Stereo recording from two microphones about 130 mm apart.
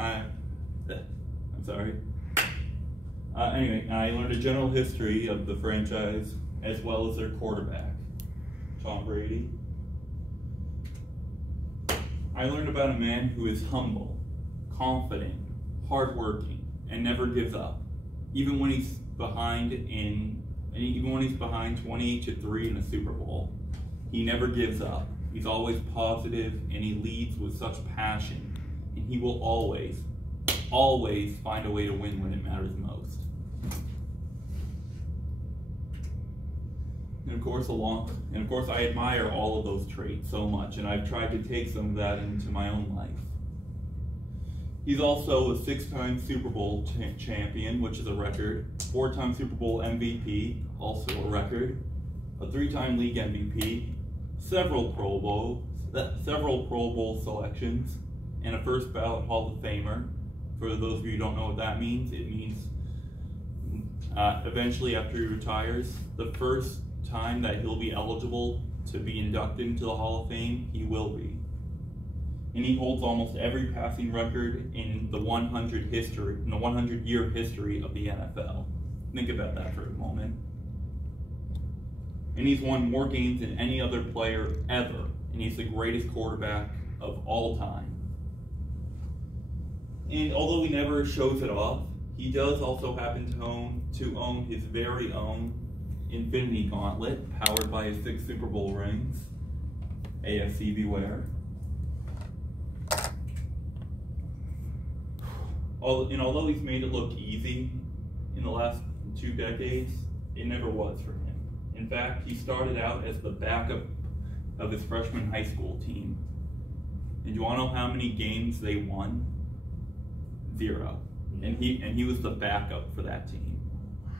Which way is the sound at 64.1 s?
15° right (ahead or behind).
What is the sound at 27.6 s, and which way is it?
Speech, 20° right (ahead or behind).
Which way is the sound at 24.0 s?
20° right (ahead or behind).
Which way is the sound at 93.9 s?
25° right (ahead or behind).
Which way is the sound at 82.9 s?
10° right (ahead or behind).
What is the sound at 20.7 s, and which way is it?
Speech, 15° right (ahead or behind).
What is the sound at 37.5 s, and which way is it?
Speech, 25° right (ahead or behind).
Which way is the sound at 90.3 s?
25° right (ahead or behind).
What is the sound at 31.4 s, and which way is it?
Speech, 15° right (ahead or behind).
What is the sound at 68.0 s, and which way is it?
Speech, 20° right (ahead or behind).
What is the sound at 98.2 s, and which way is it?
Speech, 10° right (ahead or behind).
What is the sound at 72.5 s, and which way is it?
Speech, 10° right (ahead or behind).